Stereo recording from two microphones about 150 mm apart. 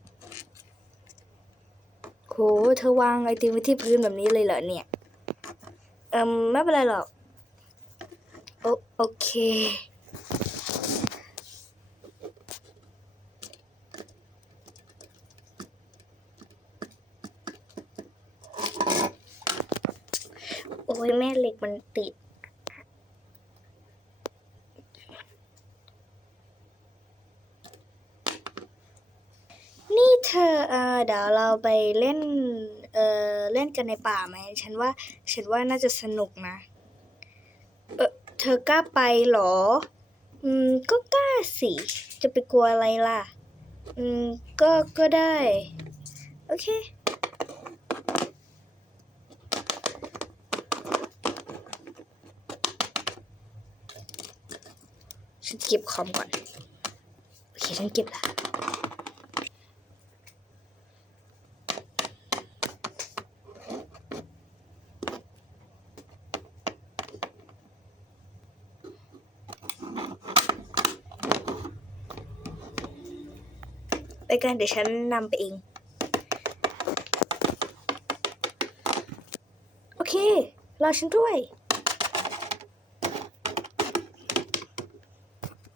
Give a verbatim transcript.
โหเธอวางไอติมไว้ที่พื้นแบบนี้เลยเหรอเนี่ยเอ่อไม่เป็นไรหรอกโอโอเคโอ้ยแม่เหล็กมันติดนี่เธอเออเดี๋ยวเราไปเล่นเออเล่นกันในป่าไหมฉันว่าฉันว่าน่าจะสนุกนะเออเธอกล้าไปหรออืมก็กล้าสิจะไปกลัวอะไรล่ะอืมก็ก็ได้โอเคฉันเก็บคอมก่อนโอเคฉันเก็บละไปกันเดี๋ยวฉันนำไปเองโอเครอฉันด้วย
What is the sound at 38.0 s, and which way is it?
Speech, 10° right (ahead or behind).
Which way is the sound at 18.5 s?
30° right (ahead or behind).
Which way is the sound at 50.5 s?
5° right (ahead or behind).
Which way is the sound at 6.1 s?
Centre (ahead or behind).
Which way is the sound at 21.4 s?
5° right (ahead or behind).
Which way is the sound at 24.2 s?
50° left (ahead or behind).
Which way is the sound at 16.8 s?
30° right (ahead or behind).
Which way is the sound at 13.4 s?
30° right (ahead or behind).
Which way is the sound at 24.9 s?
10° right (ahead or behind).